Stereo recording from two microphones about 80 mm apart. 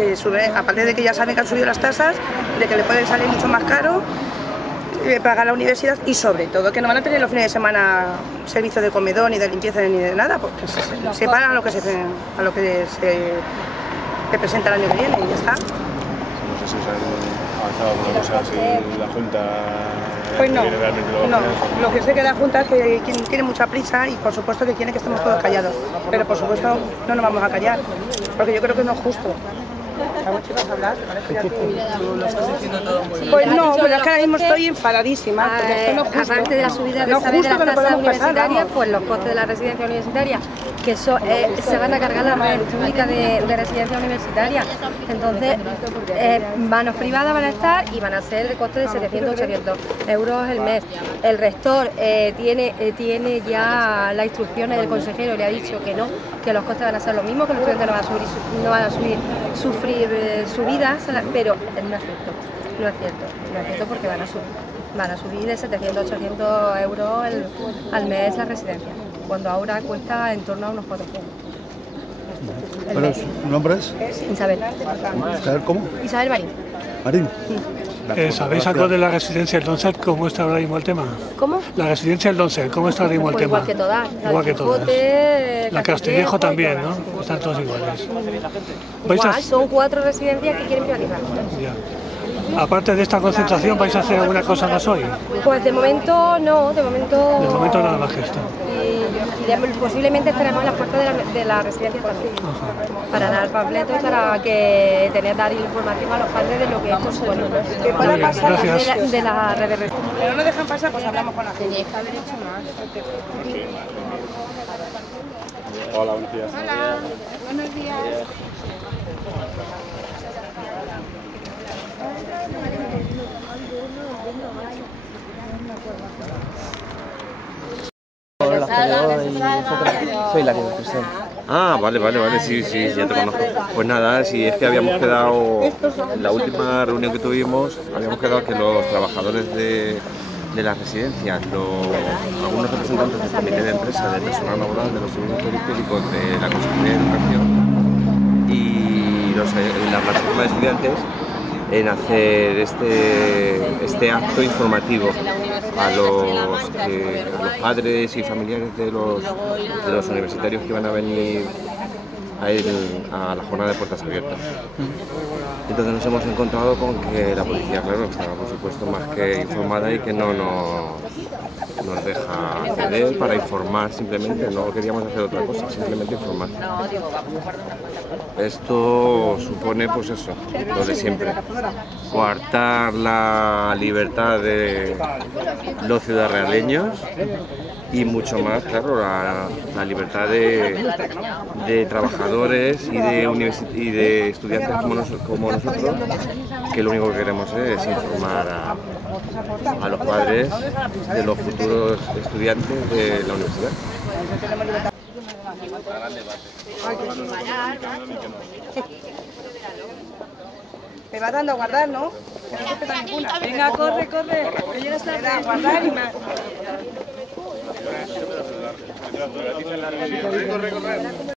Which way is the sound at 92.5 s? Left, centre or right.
Centre.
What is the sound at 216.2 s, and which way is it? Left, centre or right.
Speech, centre.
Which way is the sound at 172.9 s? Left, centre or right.
Centre.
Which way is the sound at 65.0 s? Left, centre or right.
Centre.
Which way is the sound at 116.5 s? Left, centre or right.
Left.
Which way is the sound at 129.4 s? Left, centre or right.
Right.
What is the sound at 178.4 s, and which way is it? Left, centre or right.
Speech, centre.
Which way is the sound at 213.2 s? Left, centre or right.
Centre.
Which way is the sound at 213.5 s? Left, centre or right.
Right.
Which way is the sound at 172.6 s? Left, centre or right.
Right.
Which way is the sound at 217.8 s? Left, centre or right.
Centre.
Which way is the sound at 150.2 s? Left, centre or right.
Centre.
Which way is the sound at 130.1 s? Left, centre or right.
Centre.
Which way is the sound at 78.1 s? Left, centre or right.
Centre.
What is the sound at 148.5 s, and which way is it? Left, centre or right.
Vehicle, centre.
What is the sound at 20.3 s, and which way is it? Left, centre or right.
Speech, centre.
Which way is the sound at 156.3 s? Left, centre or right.
Right.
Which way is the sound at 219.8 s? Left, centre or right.
Centre.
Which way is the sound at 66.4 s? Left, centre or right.
Centre.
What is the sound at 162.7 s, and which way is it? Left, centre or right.
A man's voice, centre.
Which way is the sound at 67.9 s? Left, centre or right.
Centre.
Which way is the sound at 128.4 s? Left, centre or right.
Right.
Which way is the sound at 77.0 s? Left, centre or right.
Left.